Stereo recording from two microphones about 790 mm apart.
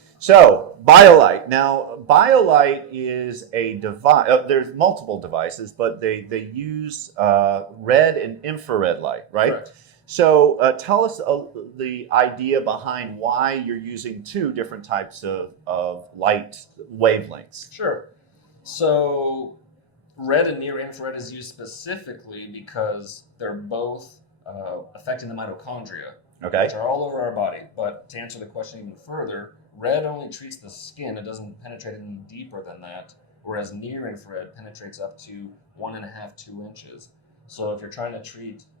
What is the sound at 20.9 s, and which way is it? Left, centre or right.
Speech, left.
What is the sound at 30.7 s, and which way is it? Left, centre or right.
Speech, left.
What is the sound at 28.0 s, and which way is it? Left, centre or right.
Speech, left.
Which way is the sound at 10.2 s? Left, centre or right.
Right.